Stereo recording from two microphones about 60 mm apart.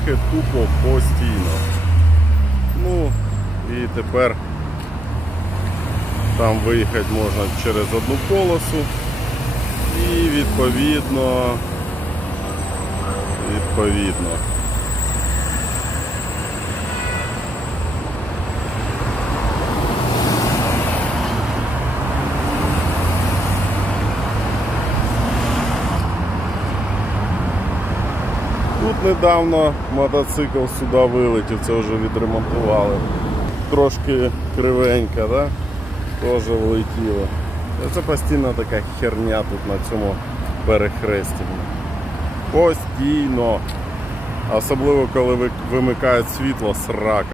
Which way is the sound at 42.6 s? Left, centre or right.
Right.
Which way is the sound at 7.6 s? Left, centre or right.
Centre.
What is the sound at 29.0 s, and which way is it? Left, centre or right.
Speech, right.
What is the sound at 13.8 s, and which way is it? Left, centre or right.
Speech, left.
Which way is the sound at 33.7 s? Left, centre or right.
Right.